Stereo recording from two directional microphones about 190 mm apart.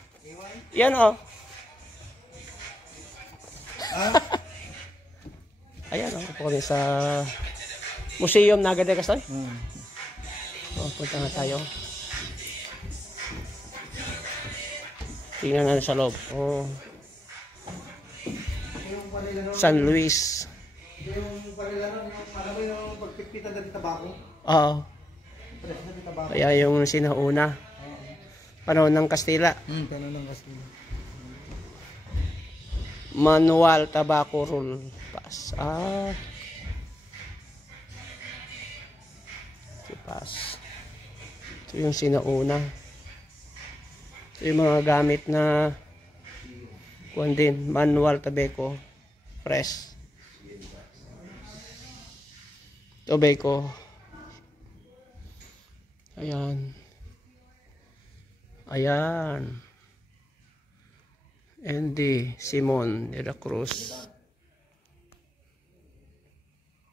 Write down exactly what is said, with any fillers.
Yan o. Ah? Ayan o. Po kami sa Museum Naga de Castoy. Hmm. O, punta na tayo. Tingnan na sa loob. Oh. San Luis. Yung parilanon, yung malabay yung pagpipita ng tabako. Oo. Kaya yung sinauna. Panahon ng Kastila. Hmm, panahon ng Kastila. Manual Tobacco Roll Pass. Ah. Ito pass. Ito yung sinauna. Ito yung mga gamit na kuwan din. Manual Tobacco Press. Tobacco. Ayan. Ayan. Andy Simon de la Cruz.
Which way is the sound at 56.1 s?
5° left (ahead or behind).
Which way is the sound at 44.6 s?
10° left (ahead or behind).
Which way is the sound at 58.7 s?
15° left (ahead or behind).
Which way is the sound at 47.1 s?
15° left (ahead or behind).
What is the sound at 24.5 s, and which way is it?
Speech, 20° left (ahead or behind).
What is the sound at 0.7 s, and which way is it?
Speech, 10° left (ahead or behind).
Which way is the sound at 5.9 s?
10° left (ahead or behind).